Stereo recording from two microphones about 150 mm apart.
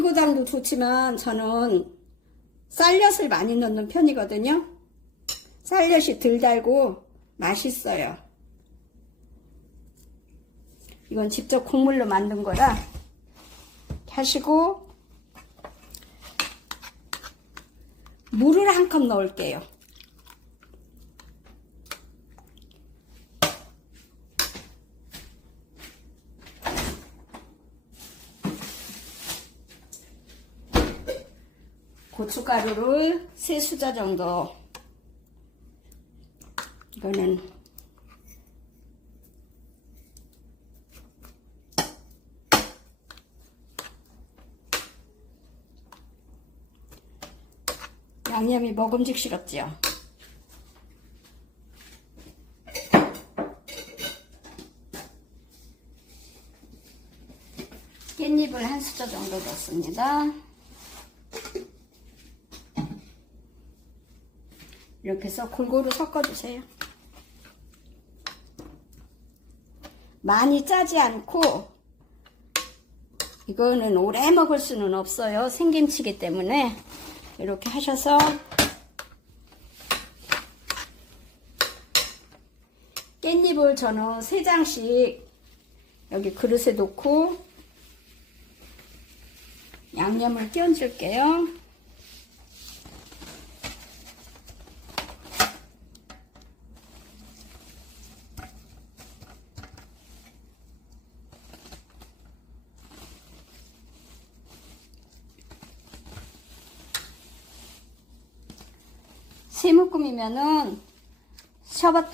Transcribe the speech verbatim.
고추장도 좋지만 저는 쌀엿을 많이 넣는 편이거든요. 쌀엿이 덜 달고 맛있어요. 이건 직접 곡물로 만든 거라 하시고 물을 한 컵 넣을게요. 고춧가루를 세 수저 정도. 이거는 양념이 먹음직스럽지요. 깻잎을 한 수저 정도 넣습니다. 이렇게 해서 골고루 섞어주세요. 많이 짜지 않고, 이거는 오래 먹을 수는 없어요. 생김치기 때문에 이렇게 하셔서 깻잎을 저는 세 장씩 여기 그릇에 놓고 양념을 끼얹을게요. 세 묶음이면은 셔봤던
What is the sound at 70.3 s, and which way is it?
A woman's voice, 45° left (ahead or behind).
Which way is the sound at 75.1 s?
20° left (ahead or behind).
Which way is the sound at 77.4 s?
45° left (ahead or behind).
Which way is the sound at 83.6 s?
80° left.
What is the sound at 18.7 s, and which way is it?
A woman's voice, 55° left (ahead or behind).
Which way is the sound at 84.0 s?
65° left (ahead or behind).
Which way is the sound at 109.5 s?
5° left (ahead or behind).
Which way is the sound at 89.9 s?
90° left.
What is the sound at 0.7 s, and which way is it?
Speech, 90° left.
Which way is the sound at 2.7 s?
90° left.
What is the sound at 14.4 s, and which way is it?
Speech, 30° left (ahead or behind).